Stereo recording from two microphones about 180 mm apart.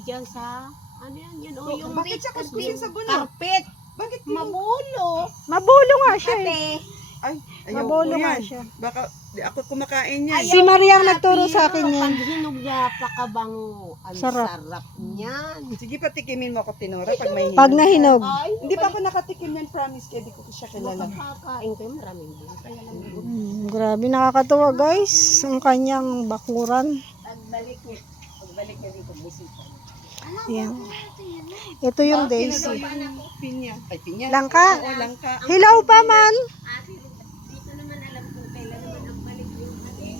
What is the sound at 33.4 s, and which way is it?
Speech, 55° left (ahead or behind).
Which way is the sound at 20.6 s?
35° left (ahead or behind).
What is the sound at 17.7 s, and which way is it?
Speech, 45° left (ahead or behind).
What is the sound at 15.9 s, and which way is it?
Speech, 90° left.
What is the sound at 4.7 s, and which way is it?
Speech, 10° left (ahead or behind).